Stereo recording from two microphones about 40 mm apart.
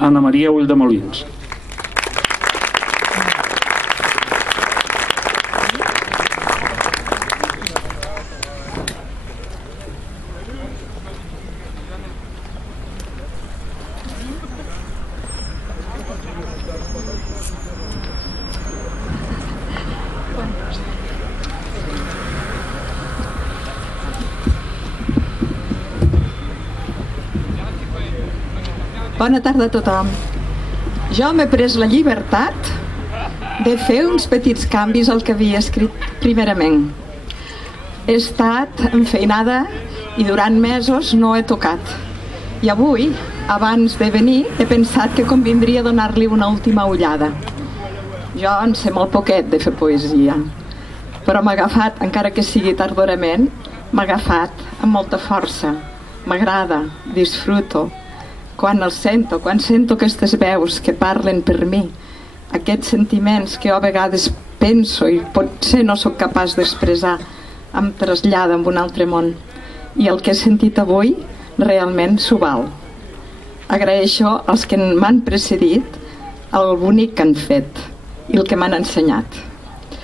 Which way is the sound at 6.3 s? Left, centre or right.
Left.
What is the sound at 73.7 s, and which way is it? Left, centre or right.
Speech, centre.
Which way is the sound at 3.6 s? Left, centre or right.
Left.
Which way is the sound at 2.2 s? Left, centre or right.
Left.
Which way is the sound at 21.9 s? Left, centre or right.
Right.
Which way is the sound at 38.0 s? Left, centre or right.
Centre.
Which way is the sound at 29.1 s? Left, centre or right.
Centre.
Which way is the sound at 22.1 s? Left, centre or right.
Right.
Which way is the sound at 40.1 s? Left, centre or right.
Centre.